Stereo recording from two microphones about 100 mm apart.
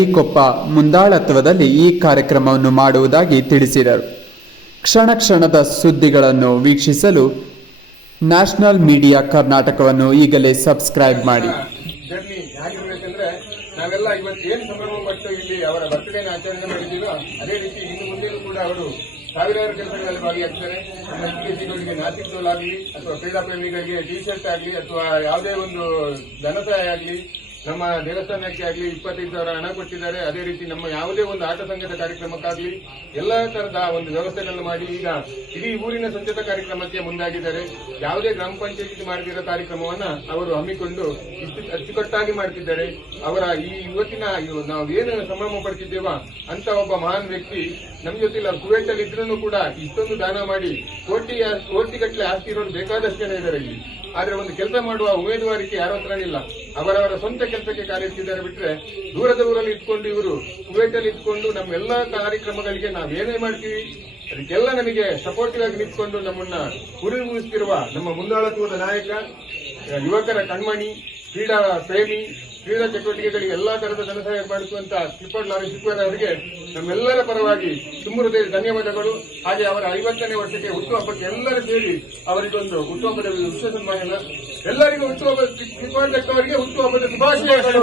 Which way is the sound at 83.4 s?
75° left (ahead or behind).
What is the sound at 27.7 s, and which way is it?
A man's voice, centre (ahead or behind).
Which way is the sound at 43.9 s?
Centre (ahead or behind).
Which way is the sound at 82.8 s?
20° left (ahead or behind).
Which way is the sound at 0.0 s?
40° right (ahead or behind).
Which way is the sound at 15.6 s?
25° left (ahead or behind).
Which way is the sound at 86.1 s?
20° left (ahead or behind).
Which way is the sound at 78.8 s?
20° left (ahead or behind).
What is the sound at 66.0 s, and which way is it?
A man's voice, centre (ahead or behind).